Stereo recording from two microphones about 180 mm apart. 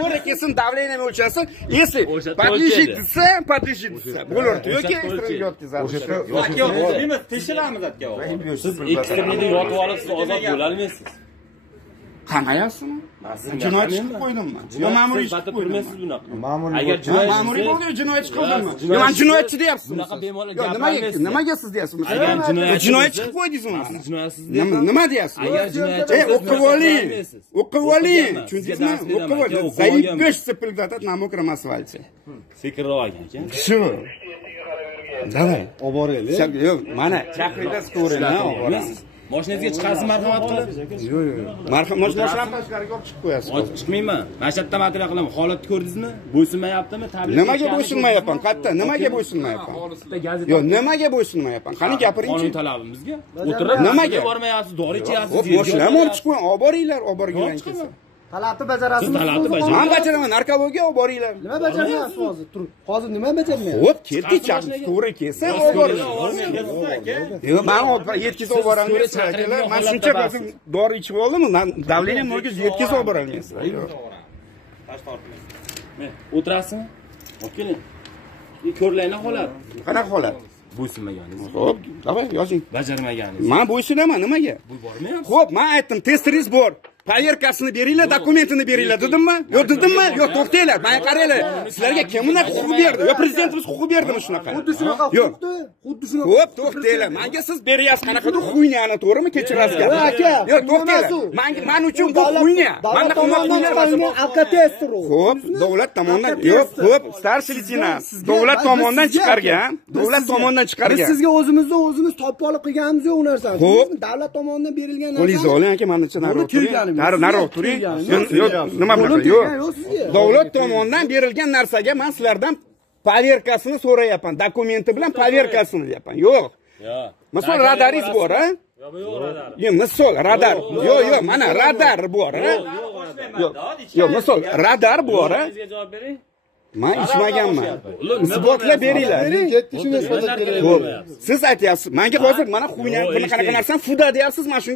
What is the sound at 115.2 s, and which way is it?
A man's voice, 50° left (ahead or behind).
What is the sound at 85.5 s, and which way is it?
A man's voice, 70° left (ahead or behind).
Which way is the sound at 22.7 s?
70° left (ahead or behind).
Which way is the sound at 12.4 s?
25° right (ahead or behind).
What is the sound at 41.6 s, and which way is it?
Speech, 55° left (ahead or behind).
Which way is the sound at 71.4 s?
45° left (ahead or behind).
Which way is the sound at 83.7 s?
40° left (ahead or behind).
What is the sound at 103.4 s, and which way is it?
Speech, 40° left (ahead or behind).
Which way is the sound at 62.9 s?
30° left (ahead or behind).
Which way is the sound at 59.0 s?
45° left (ahead or behind).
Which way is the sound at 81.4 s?
40° left (ahead or behind).